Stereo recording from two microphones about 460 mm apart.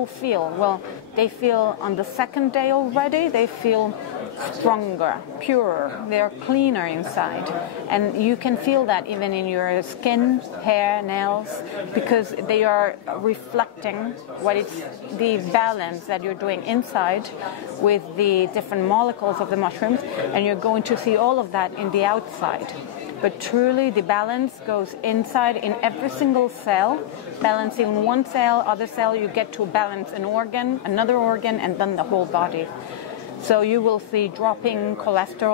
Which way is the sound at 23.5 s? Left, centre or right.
Left.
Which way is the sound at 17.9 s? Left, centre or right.
Left.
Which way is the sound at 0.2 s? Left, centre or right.
Left.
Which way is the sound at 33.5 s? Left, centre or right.
Left.